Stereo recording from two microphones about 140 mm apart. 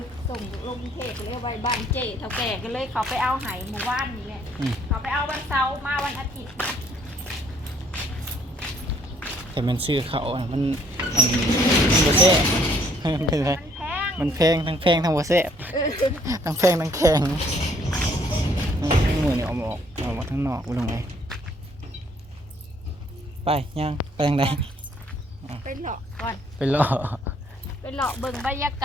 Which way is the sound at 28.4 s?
15° right (ahead or behind).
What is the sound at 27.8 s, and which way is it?
Speech, 10° left (ahead or behind).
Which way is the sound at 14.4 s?
35° right (ahead or behind).